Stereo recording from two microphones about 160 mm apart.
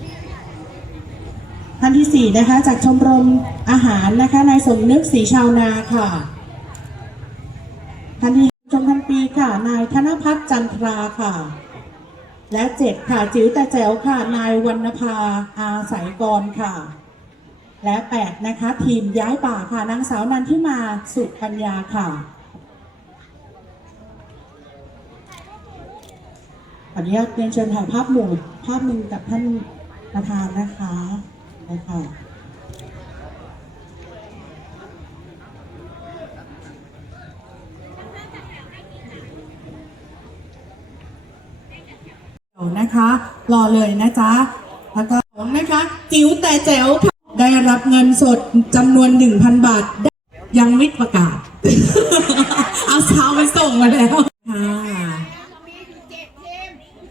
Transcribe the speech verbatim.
ท่านที่สี่นะคะจากชมรมอาหารนะคะนายสมนึกศรีชาวนาค่ะท่านที่ชมพันปีค่ะนายธนภัทรจันทราค่ะและเจ็ดค่ะจิ๋วแต่แจ๋วค่ะนายวรรณภาอาสายกรค่ะและแปดนะคะทีมย้ายป่าค่ะนางสาวนันทิมาสุปัญญาค่ะขออนุญาตเรียนเชิญถ่ายภาพหมู่ภาพหนึ่งกับท่านประธานนะคะนะคะนะคะรอเลยนะจ๊ะแล้วก็นะคะจิ๋วแต่แจ๋วได้รับเงินสดจำนวน หนึ่งพัน บาทยังไม่ประกาศ เอาเช้าไปส่งมาแล้วค่ะ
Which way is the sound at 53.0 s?
Centre (ahead or behind).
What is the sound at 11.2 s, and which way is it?
A woman's voice, 40° right (ahead or behind).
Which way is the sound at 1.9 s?
Centre (ahead or behind).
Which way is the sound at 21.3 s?
Centre (ahead or behind).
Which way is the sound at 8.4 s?
Centre (ahead or behind).